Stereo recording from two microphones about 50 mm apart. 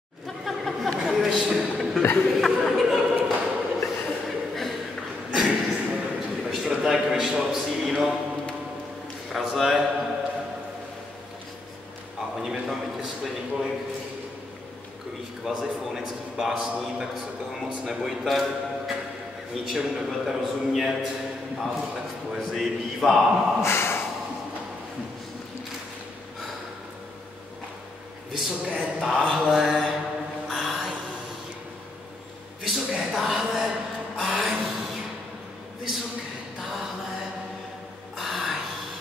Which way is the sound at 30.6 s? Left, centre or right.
Centre.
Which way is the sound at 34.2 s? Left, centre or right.
Centre.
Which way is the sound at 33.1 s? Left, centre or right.
Centre.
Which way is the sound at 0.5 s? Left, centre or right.
Centre.